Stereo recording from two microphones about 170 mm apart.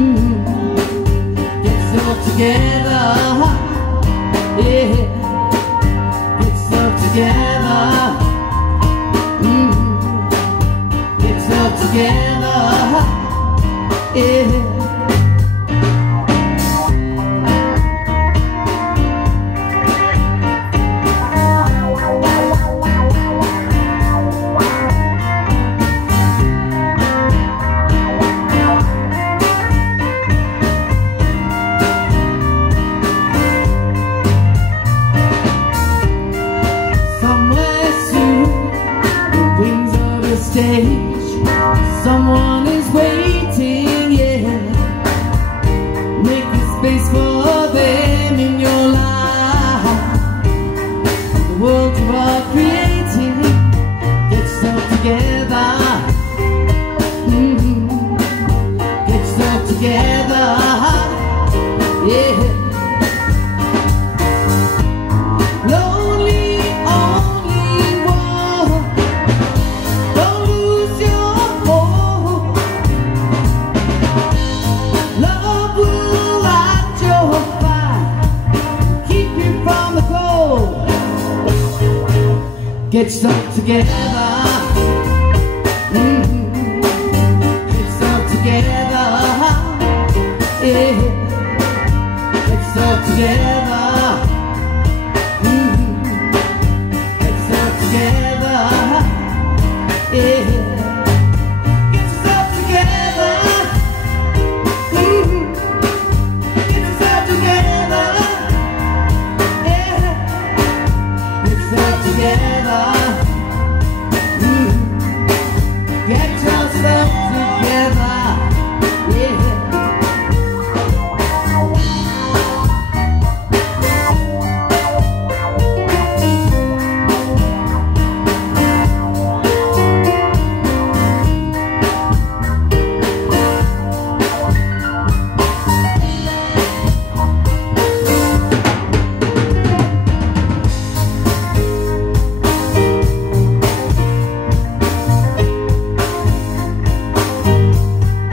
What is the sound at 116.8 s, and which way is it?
Music, 35° left (ahead or behind).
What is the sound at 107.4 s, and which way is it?
Music, 30° left (ahead or behind).